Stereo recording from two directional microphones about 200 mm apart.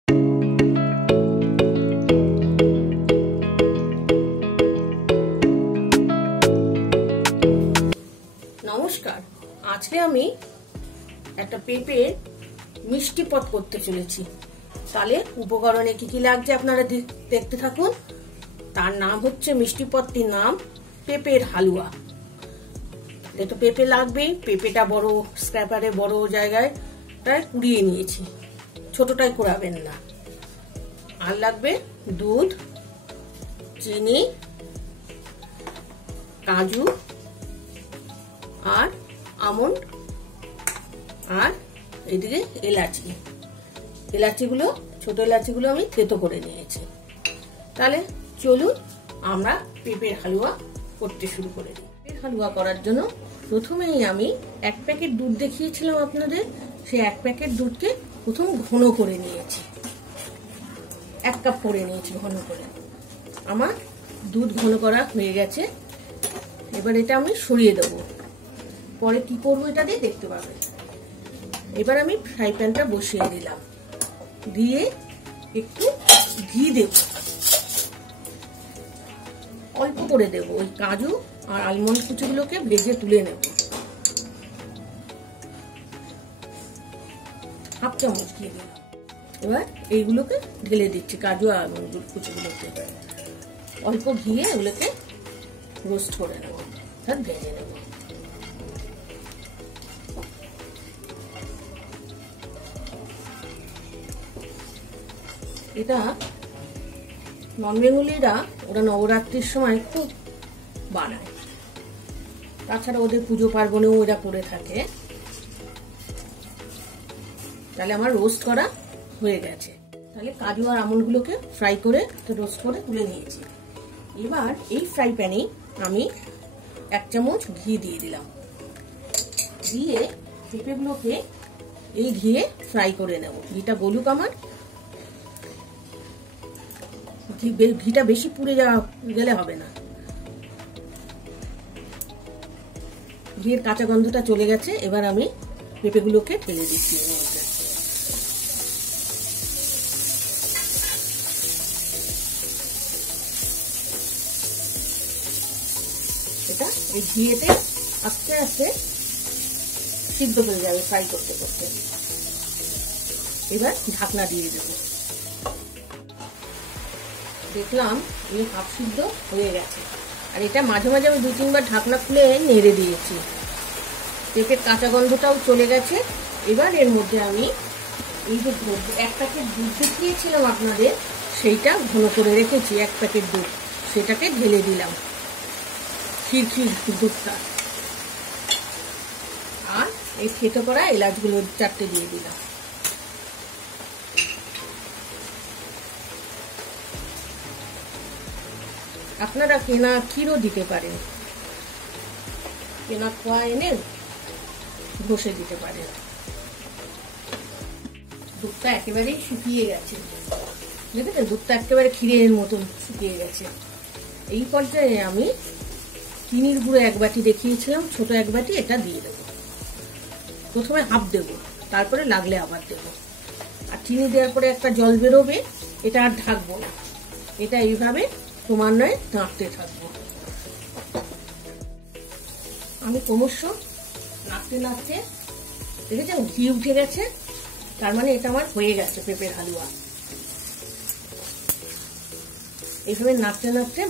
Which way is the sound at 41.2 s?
55° left (ahead or behind).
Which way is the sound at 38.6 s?
50° left (ahead or behind).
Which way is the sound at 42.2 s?
40° left (ahead or behind).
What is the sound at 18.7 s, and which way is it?
Speech, 50° left (ahead or behind).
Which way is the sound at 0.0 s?
Centre (ahead or behind).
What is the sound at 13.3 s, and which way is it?
Speech, 45° left (ahead or behind).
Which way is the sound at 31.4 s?
55° left (ahead or behind).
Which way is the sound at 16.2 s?
50° left (ahead or behind).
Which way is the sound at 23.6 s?
55° left (ahead or behind).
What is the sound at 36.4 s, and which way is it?
Music, 50° left (ahead or behind).